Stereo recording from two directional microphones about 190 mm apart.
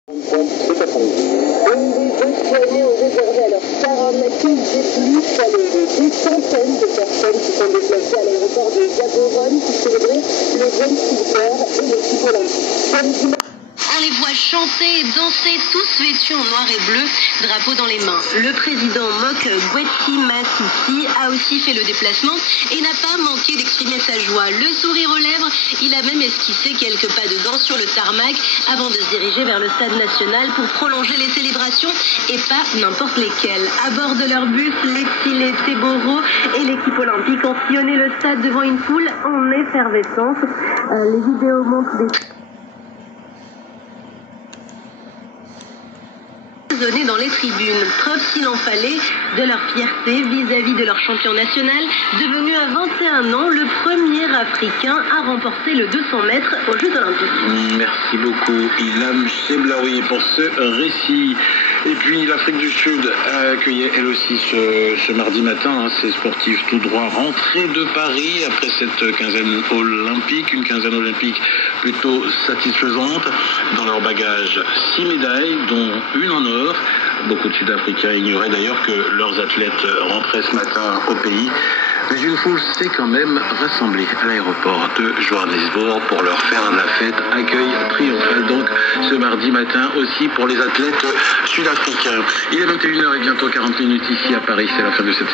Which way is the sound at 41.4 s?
20° left (ahead or behind).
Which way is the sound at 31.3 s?
40° left (ahead or behind).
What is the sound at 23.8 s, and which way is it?
Speech, 30° left (ahead or behind).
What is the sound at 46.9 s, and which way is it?
Speech, 35° left (ahead or behind).